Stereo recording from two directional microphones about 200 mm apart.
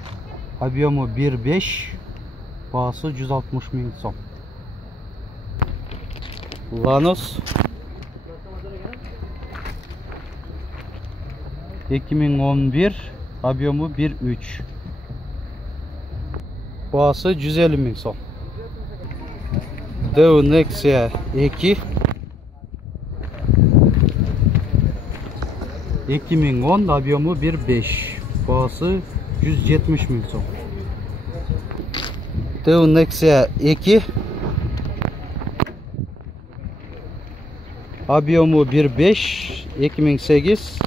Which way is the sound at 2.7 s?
5° right (ahead or behind).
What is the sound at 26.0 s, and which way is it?
Speech, 10° right (ahead or behind).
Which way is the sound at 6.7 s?
Centre (ahead or behind).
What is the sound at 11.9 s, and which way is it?
Speech, 5° left (ahead or behind).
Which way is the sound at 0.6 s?
10° right (ahead or behind).